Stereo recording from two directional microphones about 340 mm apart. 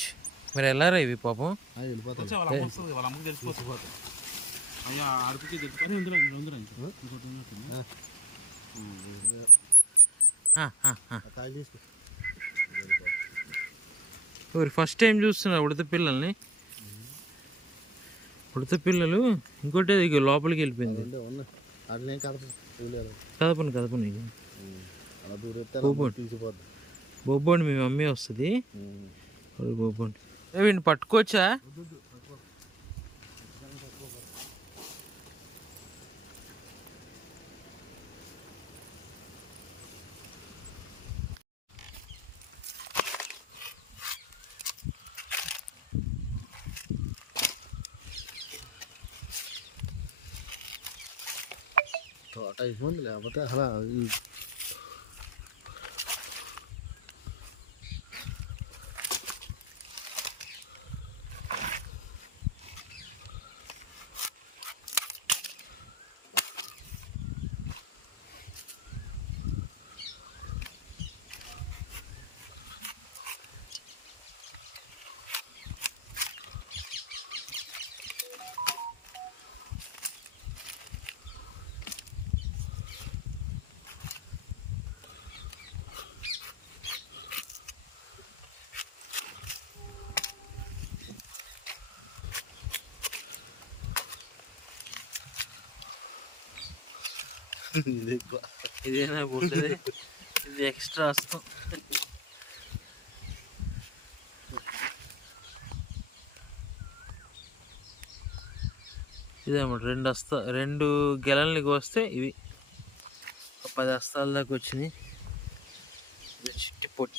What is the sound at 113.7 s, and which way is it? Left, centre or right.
Speech, centre.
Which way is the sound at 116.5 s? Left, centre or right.
Centre.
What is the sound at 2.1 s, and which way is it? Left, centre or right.
Speech, left.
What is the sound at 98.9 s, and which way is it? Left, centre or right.
Speech, centre.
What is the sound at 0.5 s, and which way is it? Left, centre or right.
Speech, centre.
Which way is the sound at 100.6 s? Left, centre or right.
Centre.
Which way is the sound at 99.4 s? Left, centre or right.
Left.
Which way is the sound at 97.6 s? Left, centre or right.
Left.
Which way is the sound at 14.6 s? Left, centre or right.
Centre.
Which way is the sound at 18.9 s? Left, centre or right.
Centre.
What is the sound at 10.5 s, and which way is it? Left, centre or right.
Speech, centre.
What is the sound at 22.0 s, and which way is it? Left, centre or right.
Speech, centre.